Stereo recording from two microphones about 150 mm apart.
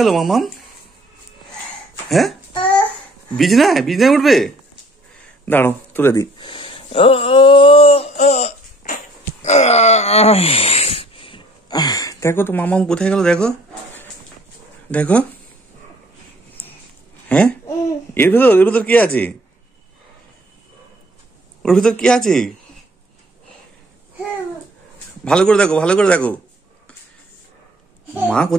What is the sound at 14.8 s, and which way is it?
Speech, 10° left (ahead or behind).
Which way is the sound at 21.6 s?
5° left (ahead or behind).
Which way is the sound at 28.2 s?
5° left (ahead or behind).